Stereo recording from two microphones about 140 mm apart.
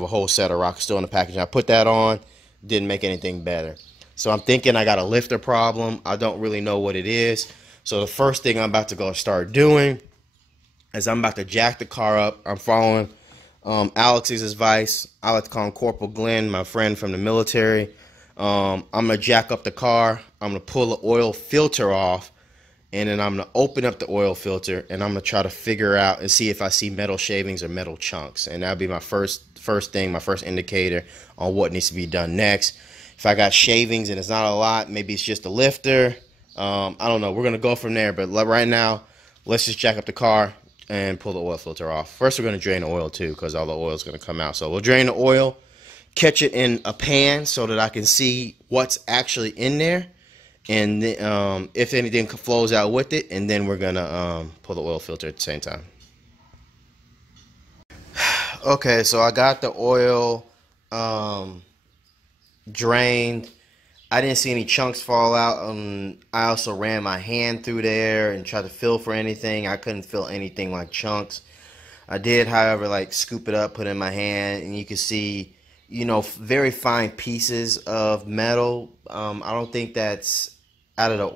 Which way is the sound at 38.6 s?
15° right (ahead or behind).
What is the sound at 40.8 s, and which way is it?
Speech, centre (ahead or behind).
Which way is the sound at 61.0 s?
10° right (ahead or behind).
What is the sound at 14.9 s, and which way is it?
Speech, 20° left (ahead or behind).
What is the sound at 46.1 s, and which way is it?
Speech, 10° left (ahead or behind).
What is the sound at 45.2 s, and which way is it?
Speech, 25° right (ahead or behind).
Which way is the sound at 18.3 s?
5° left (ahead or behind).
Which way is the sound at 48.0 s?
20° left (ahead or behind).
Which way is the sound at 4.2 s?
5° left (ahead or behind).